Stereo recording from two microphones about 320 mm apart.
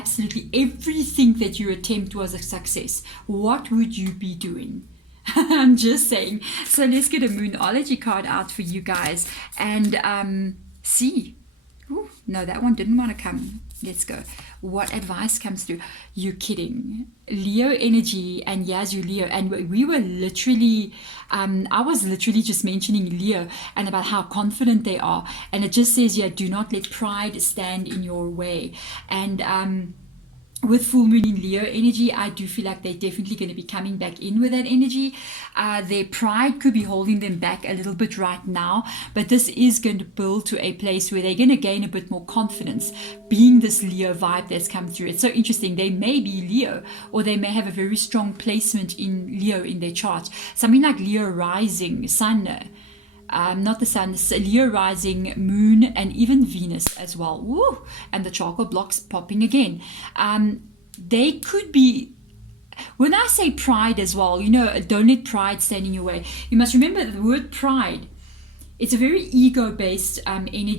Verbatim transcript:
absolutely everything that you attempt was a success, what would you be doing? I'm just saying. So let's get a Moonology card out for you guys and um, see. Ooh, no, that one didn't want to come. Let's go. What advice comes through? You're kidding. Leo energy and Yazoo Leo. And we were literally, um, I was literally just mentioning Leo and about how confident they are. And it just says, yeah, do not let pride stand in your way. And um, with full moon in Leo energy, I do feel like they're definitely going to be coming back in with that energy. Uh, their pride could be holding them back a little bit right now, but this is going to build to a place where they're going to gain a bit more confidence, being this Leo vibe that's come through. It's so interesting. They may be Leo, or they may have a very strong placement in Leo in their chart. Something like Leo rising, Sun, Um, not the sun, Leo rising, moon, and even Venus as well. Woo! And the charcoal blocks popping again. Um, they could be, when I say pride as well, you know, don't let pride stand in your way. You must remember the word pride. It's a very ego-based um, energy.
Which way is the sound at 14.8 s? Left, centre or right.
Right.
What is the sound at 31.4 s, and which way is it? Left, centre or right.
Speech, centre.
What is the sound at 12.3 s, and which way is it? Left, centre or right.
A woman's voice, right.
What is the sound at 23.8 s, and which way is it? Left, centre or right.
Speech, centre.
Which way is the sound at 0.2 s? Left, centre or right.
Right.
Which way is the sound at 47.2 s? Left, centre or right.
Right.